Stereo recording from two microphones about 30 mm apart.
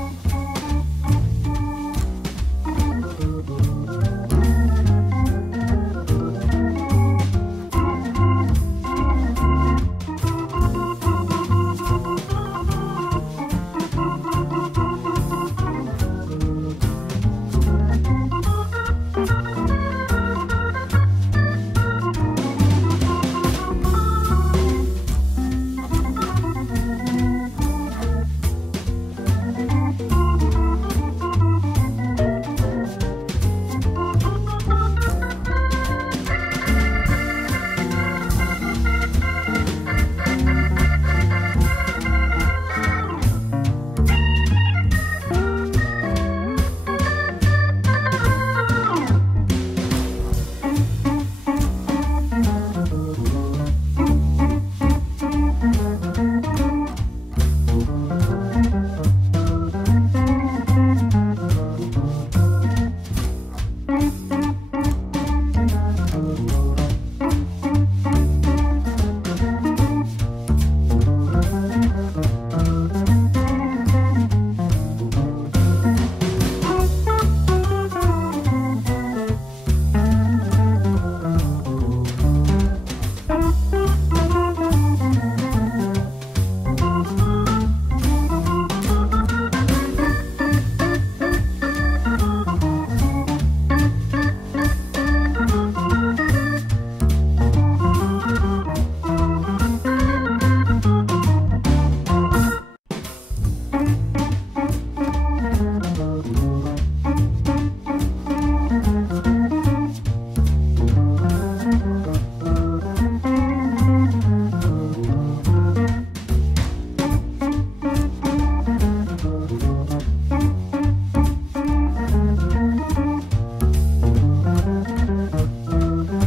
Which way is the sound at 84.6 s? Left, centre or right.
Centre.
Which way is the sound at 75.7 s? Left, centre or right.
Right.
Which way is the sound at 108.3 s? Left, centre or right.
Centre.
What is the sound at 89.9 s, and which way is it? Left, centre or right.
Organ, centre.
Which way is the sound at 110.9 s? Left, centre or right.
Centre.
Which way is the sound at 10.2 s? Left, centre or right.
Centre.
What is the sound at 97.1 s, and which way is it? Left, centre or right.
Music, centre.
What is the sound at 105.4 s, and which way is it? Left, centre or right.
Music, centre.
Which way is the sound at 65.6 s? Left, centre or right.
Centre.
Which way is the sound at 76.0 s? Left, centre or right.
Centre.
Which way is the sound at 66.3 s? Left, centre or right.
Centre.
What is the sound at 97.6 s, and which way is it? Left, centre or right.
Organ, centre.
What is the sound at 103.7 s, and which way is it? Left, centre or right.
Music, centre.